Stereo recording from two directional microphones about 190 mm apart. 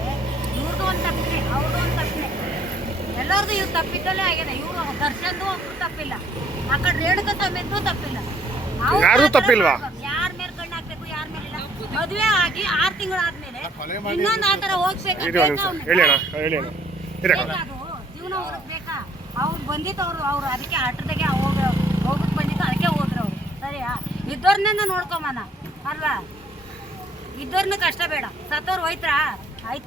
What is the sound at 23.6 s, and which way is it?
Speech, centre (ahead or behind).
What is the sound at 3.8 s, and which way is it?
Speech, 5° right (ahead or behind).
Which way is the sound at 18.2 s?
20° right (ahead or behind).